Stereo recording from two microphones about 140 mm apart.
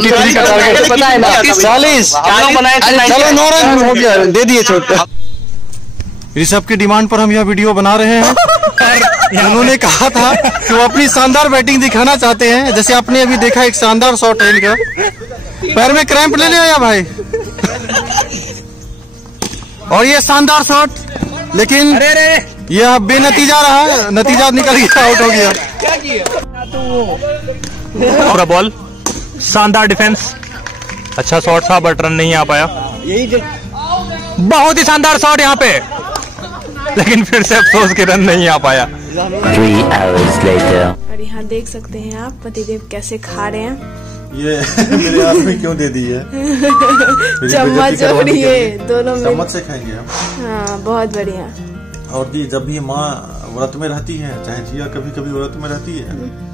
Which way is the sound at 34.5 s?
Centre (ahead or behind).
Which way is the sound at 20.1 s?
10° right (ahead or behind).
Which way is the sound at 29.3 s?
15° right (ahead or behind).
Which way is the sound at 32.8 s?
80° right.